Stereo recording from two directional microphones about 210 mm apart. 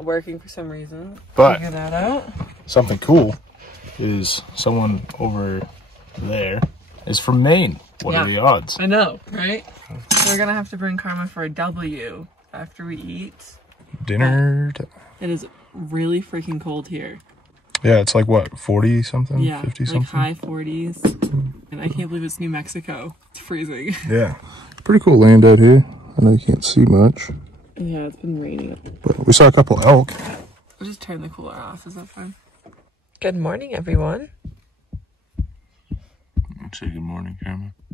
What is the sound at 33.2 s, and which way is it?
Speech, 5° right (ahead or behind).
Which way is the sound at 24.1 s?
10° right (ahead or behind).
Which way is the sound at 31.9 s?
25° right (ahead or behind).